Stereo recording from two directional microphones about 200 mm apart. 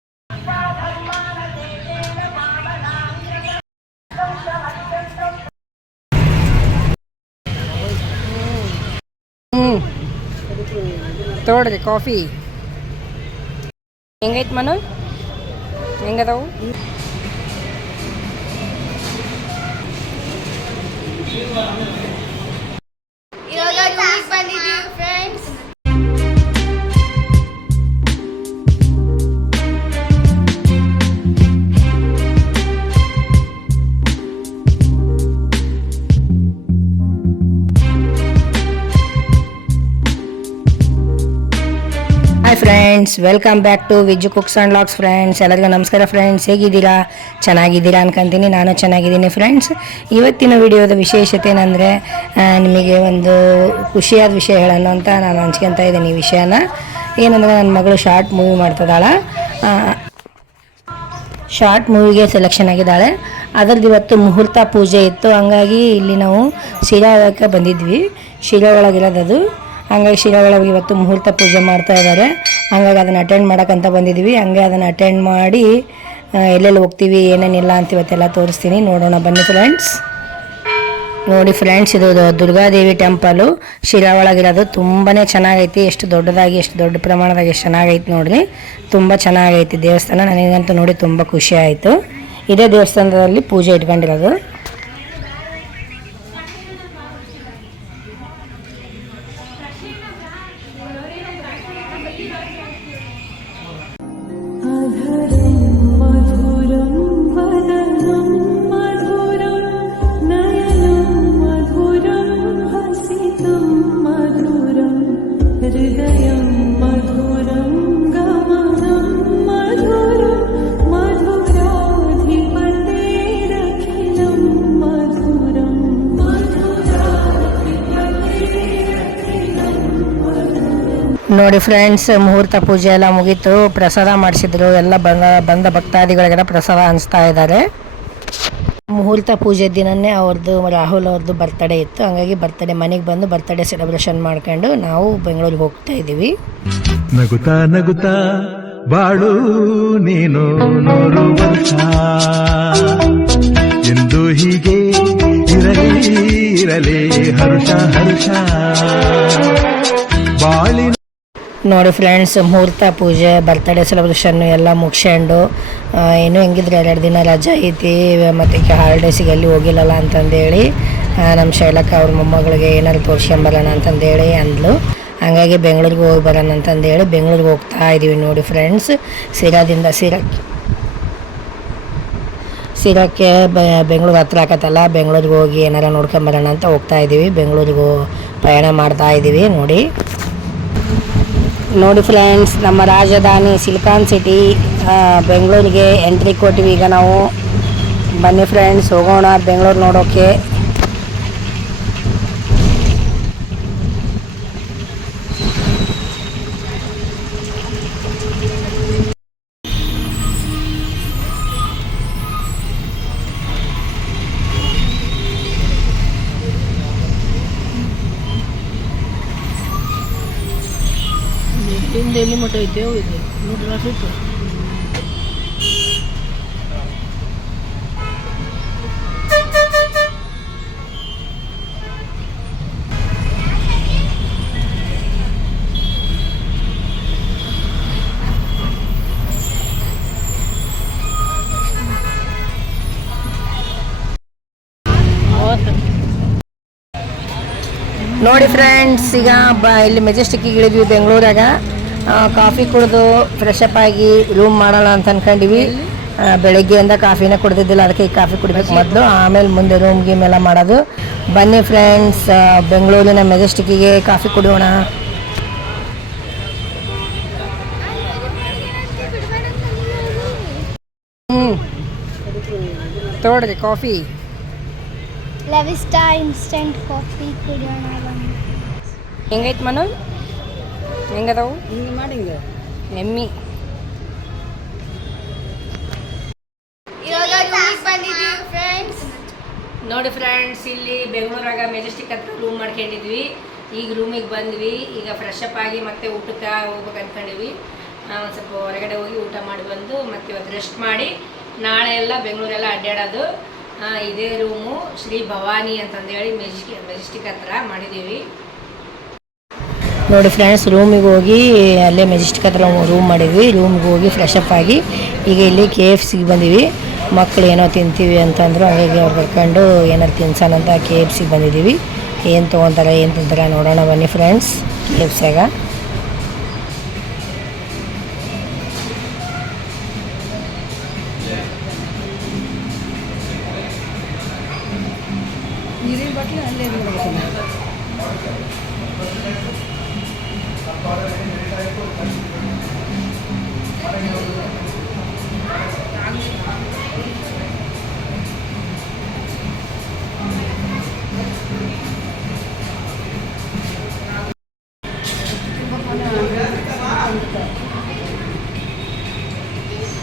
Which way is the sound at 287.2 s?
5° right (ahead or behind).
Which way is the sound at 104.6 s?
Centre (ahead or behind).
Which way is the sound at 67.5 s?
40° right (ahead or behind).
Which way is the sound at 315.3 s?
30° right (ahead or behind).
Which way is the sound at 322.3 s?
30° right (ahead or behind).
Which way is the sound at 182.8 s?
30° right (ahead or behind).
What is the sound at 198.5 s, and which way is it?
Speech, 20° right (ahead or behind).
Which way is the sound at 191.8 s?
25° right (ahead or behind).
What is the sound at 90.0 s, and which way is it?
Speech, 40° right (ahead or behind).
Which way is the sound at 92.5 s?
25° right (ahead or behind).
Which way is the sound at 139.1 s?
35° right (ahead or behind).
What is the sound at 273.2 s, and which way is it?
Speech, 15° right (ahead or behind).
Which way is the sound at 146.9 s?
Centre (ahead or behind).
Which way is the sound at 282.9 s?
5° left (ahead or behind).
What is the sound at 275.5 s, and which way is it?
Child singing, 35° right (ahead or behind).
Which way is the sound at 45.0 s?
45° right (ahead or behind).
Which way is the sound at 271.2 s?
15° right (ahead or behind).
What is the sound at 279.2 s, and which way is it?
A woman's voice, 5° left (ahead or behind).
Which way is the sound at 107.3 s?
Centre (ahead or behind).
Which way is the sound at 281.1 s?
5° left (ahead or behind).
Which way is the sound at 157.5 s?
Centre (ahead or behind).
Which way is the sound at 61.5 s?
30° right (ahead or behind).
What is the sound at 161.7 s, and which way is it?
Speech, 35° right (ahead or behind).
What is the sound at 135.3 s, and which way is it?
A man's voice, 50° right (ahead or behind).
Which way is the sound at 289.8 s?
25° left (ahead or behind).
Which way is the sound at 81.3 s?
45° right (ahead or behind).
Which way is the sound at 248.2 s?
55° right (ahead or behind).